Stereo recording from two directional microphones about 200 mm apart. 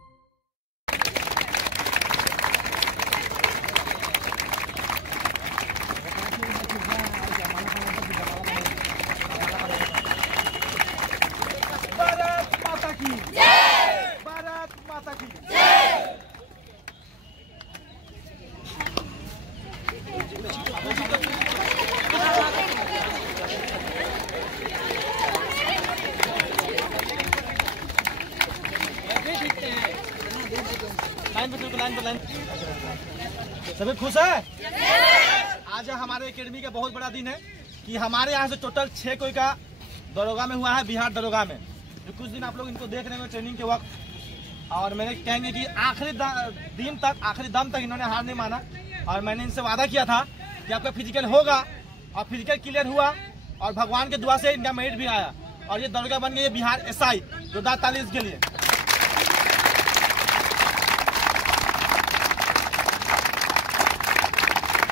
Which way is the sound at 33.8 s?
Centre (ahead or behind).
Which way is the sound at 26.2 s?
55° right (ahead or behind).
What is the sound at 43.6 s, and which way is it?
A man's voice, 5° left (ahead or behind).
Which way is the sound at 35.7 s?
Centre (ahead or behind).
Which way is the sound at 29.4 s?
35° right (ahead or behind).